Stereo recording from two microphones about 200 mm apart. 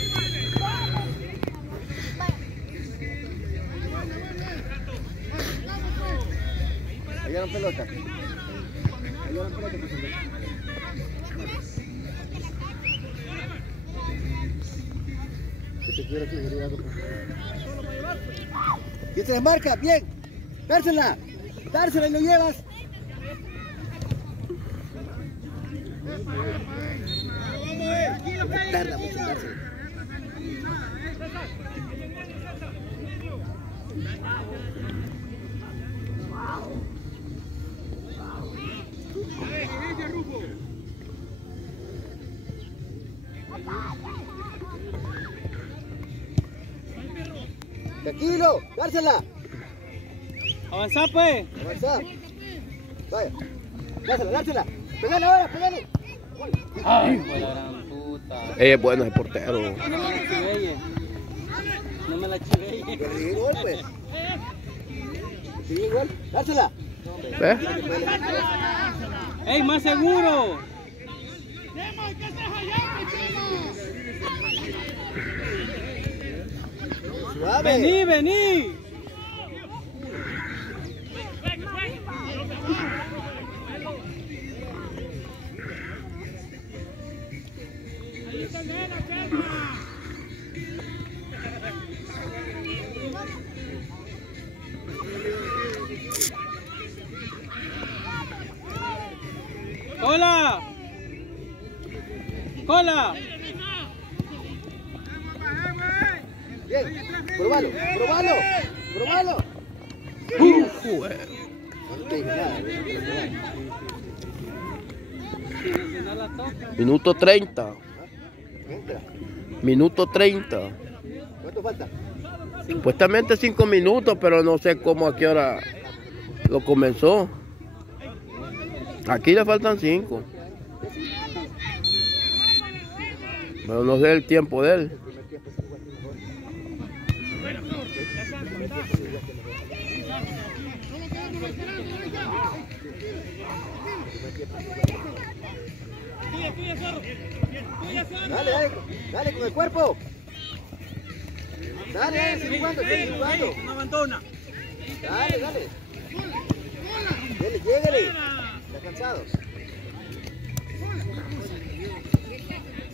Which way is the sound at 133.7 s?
10° right (ahead or behind).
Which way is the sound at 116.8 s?
5° left (ahead or behind).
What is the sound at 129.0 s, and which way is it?
Speech, 5° right (ahead or behind).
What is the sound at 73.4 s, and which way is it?
A child's voice, 50° left (ahead or behind).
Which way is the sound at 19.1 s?
40° left (ahead or behind).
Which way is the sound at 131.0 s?
60° right (ahead or behind).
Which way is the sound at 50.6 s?
35° left (ahead or behind).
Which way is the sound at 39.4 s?
10° right (ahead or behind).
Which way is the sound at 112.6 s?
55° right (ahead or behind).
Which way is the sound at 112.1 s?
45° left (ahead or behind).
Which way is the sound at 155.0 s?
30° left (ahead or behind).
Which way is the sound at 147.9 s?
25° left (ahead or behind).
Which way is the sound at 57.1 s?
45° left (ahead or behind).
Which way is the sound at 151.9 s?
25° left (ahead or behind).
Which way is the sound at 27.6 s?
65° left (ahead or behind).